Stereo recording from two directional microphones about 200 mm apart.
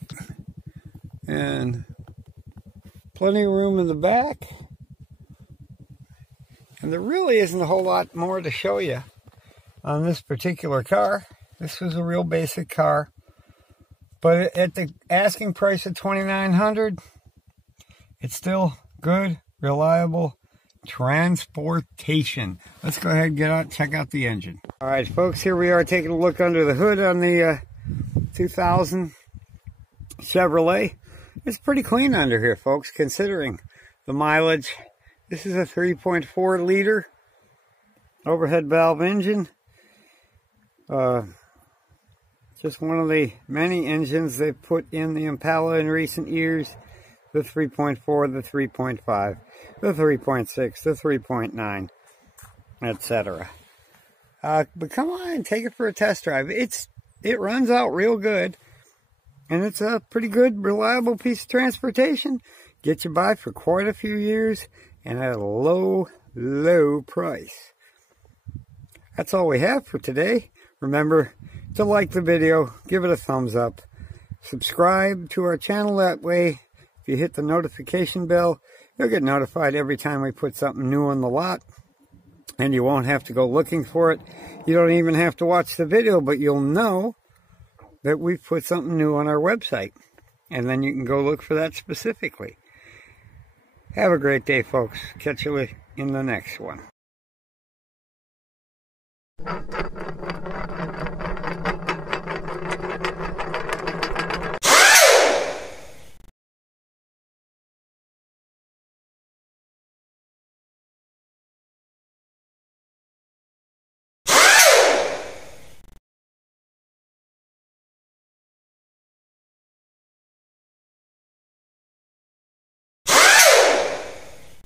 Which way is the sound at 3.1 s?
40° right (ahead or behind).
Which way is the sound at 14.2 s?
10° right (ahead or behind).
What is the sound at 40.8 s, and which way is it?
Speech, 15° right (ahead or behind).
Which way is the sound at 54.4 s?
10° right (ahead or behind).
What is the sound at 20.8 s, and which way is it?
Speech, centre (ahead or behind).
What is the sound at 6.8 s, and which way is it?
Speech, 50° right (ahead or behind).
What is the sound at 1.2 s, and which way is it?
Speech, 55° right (ahead or behind).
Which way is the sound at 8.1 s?
Centre (ahead or behind).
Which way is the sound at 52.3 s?
10° right (ahead or behind).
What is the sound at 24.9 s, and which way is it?
Speech, 10° right (ahead or behind).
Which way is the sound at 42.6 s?
15° right (ahead or behind).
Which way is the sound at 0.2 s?
45° right (ahead or behind).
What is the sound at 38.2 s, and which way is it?
Speech, 10° right (ahead or behind).